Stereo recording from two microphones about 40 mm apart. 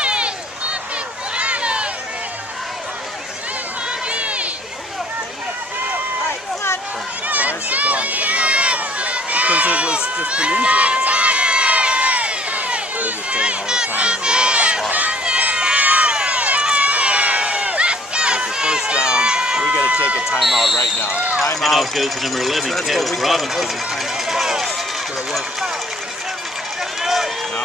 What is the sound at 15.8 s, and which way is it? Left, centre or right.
Run, right.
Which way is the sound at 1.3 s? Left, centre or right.
Right.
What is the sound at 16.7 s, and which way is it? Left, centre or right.
Crowd, right.